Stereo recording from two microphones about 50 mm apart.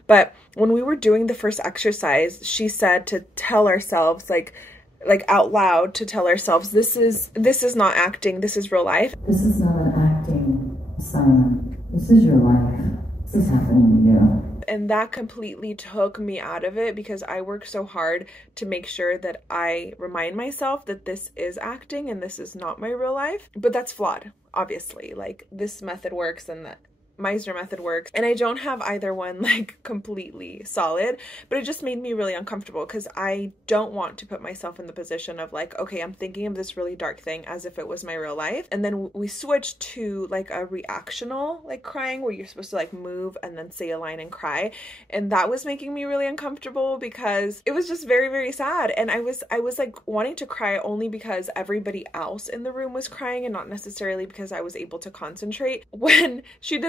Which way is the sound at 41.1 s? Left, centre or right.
Centre.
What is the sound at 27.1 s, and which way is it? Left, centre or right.
Speech, left.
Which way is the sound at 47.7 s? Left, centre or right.
Centre.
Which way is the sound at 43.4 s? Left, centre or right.
Left.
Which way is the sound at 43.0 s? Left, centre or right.
Left.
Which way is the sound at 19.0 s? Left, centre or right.
Centre.